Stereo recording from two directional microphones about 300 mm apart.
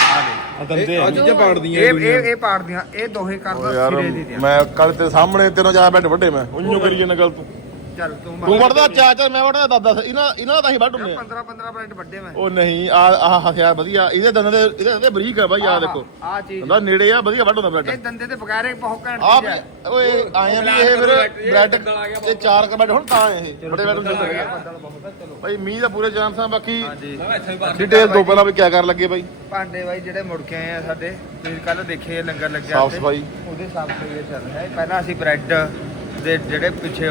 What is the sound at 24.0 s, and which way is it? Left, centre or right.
A man's voice, right.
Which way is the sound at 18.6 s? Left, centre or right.
Centre.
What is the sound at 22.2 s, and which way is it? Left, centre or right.
Speech, right.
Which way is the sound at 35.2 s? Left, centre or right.
Centre.